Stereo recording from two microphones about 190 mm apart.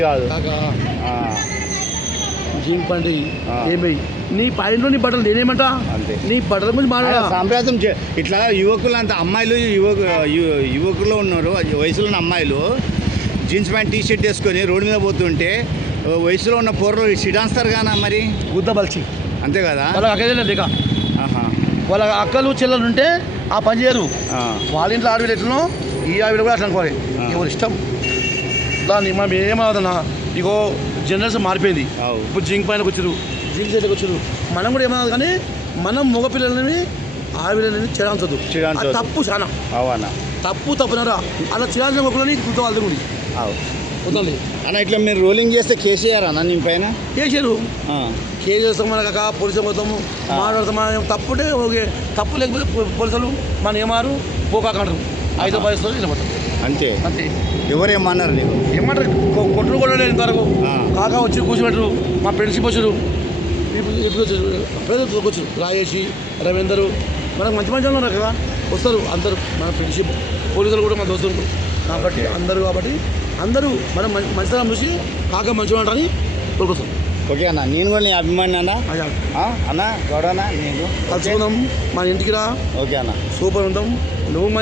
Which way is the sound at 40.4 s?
20° left (ahead or behind).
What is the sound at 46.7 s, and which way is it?
Speech, 40° right (ahead or behind).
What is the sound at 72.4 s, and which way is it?
Speech, 15° left (ahead or behind).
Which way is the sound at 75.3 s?
30° left (ahead or behind).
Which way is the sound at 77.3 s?
30° right (ahead or behind).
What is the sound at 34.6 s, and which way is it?
Speech, 15° left (ahead or behind).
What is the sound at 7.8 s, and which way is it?
Speech, 50° right (ahead or behind).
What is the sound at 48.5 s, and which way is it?
A man's voice, 20° left (ahead or behind).